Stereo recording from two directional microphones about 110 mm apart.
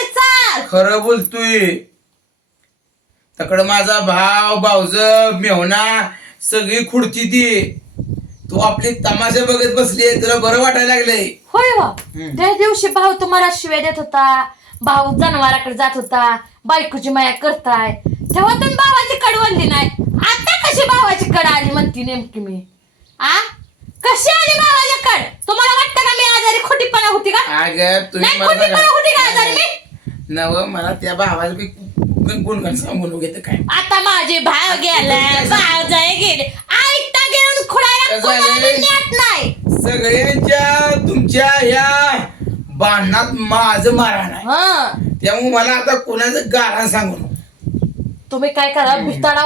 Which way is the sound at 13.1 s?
Centre (ahead or behind).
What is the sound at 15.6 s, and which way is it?
A woman's voice, 10° right (ahead or behind).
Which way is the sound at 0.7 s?
30° left (ahead or behind).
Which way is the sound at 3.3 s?
20° left (ahead or behind).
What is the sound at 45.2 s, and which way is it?
Speech, 25° left (ahead or behind).